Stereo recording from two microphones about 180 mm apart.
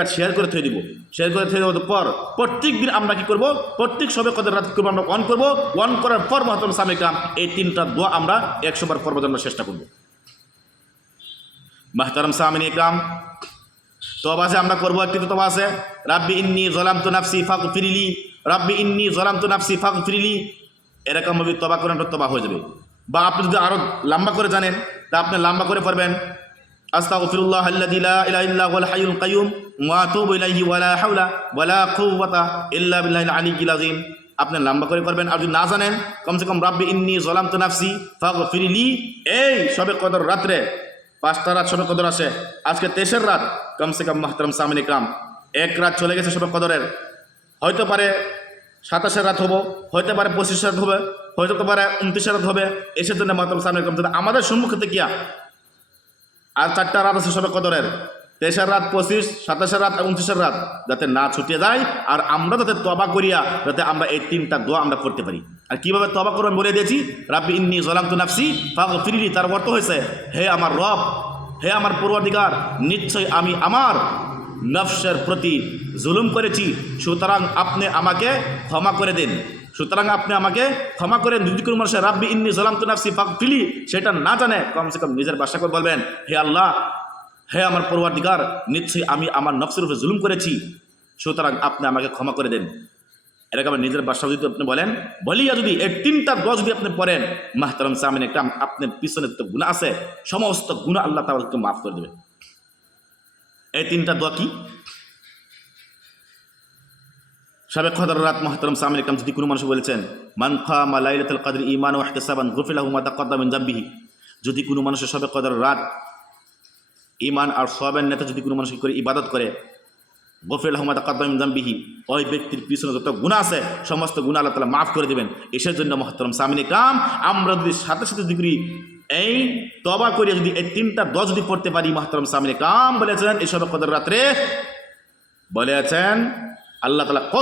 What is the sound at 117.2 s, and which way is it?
A man's voice, centre (ahead or behind).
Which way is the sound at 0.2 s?
5° left (ahead or behind).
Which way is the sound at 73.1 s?
Centre (ahead or behind).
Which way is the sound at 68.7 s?
Centre (ahead or behind).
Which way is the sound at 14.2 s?
Centre (ahead or behind).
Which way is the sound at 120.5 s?
Centre (ahead or behind).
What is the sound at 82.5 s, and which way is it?
A man's voice, centre (ahead or behind).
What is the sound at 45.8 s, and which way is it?
A man's voice, 5° left (ahead or behind).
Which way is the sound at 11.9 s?
Centre (ahead or behind).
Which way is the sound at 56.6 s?
Centre (ahead or behind).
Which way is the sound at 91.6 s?
Centre (ahead or behind).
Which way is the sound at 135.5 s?
5° left (ahead or behind).